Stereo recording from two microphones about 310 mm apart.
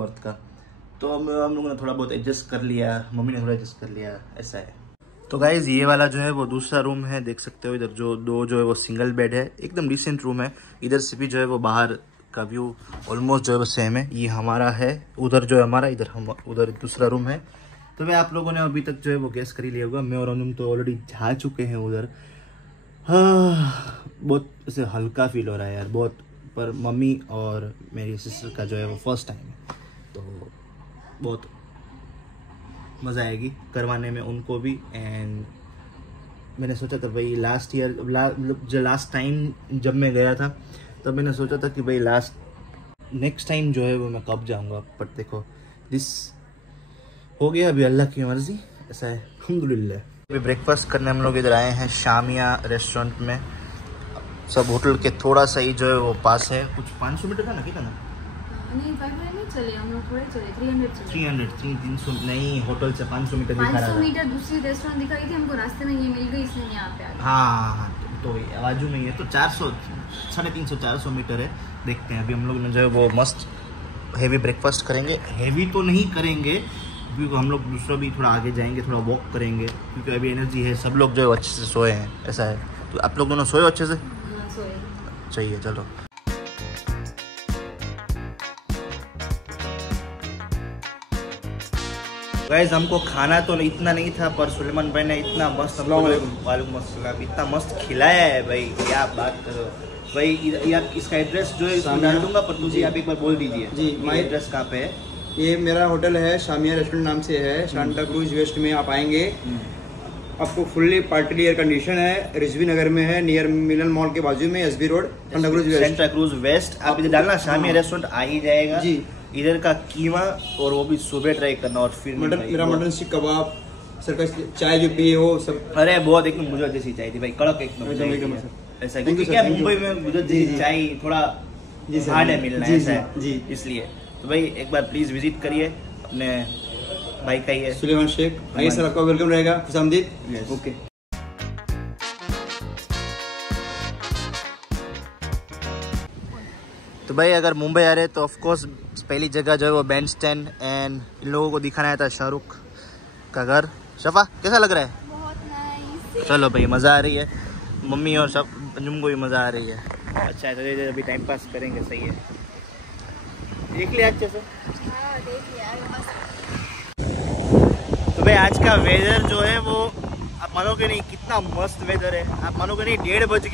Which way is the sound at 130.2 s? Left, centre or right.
Centre.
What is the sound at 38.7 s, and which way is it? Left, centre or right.
A man's voice, right.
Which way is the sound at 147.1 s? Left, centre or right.
Centre.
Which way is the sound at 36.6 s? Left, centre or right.
Right.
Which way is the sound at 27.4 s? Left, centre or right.
Right.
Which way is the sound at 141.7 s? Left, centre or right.
Centre.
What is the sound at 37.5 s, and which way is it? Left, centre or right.
Speech, centre.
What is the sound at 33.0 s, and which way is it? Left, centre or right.
A man's voice, right.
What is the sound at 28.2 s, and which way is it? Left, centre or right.
Speech, right.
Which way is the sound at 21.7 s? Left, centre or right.
Right.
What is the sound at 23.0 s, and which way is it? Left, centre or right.
Speech, right.